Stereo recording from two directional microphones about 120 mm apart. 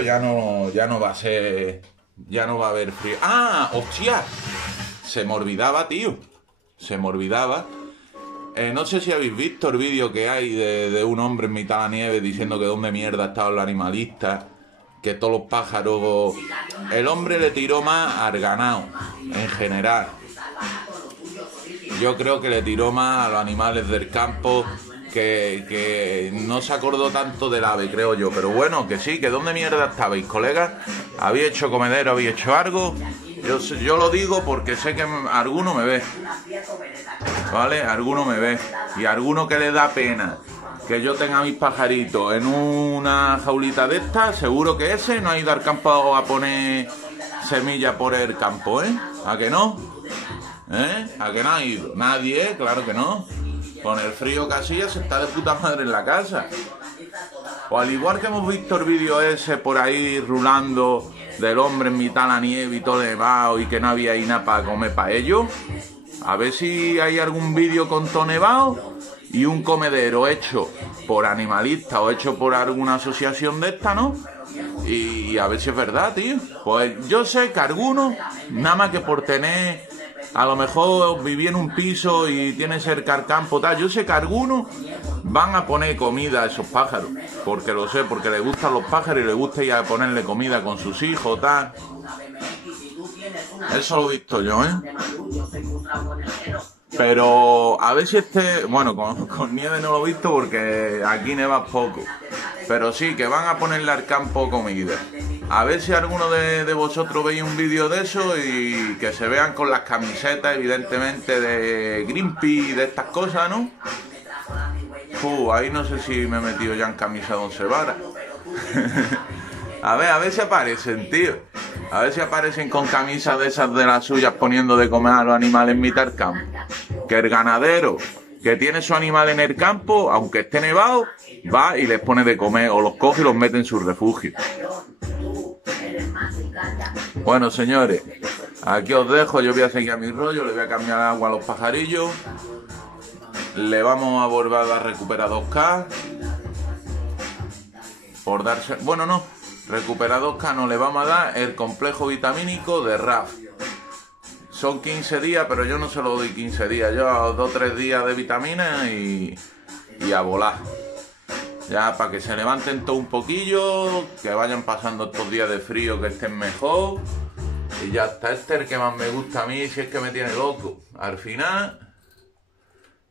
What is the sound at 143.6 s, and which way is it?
Speech, 40° right (ahead or behind).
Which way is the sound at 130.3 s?
15° right (ahead or behind).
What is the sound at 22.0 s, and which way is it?
Speech, 70° right (ahead or behind).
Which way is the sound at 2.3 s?
60° right (ahead or behind).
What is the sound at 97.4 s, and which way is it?
A man's voice, 30° right (ahead or behind).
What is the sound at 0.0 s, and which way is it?
Speech, 90° right.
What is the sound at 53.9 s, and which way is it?
A man's voice, 35° right (ahead or behind).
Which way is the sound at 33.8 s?
5° left (ahead or behind).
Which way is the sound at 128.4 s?
20° right (ahead or behind).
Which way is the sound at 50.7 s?
35° right (ahead or behind).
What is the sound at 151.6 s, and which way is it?
Speech, 30° right (ahead or behind).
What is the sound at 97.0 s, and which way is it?
Speech, 40° right (ahead or behind).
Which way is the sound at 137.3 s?
15° right (ahead or behind).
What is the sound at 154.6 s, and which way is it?
Speech, 25° right (ahead or behind).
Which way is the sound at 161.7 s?
25° right (ahead or behind).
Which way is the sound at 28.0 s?
20° right (ahead or behind).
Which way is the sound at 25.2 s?
70° right (ahead or behind).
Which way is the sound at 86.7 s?
20° right (ahead or behind).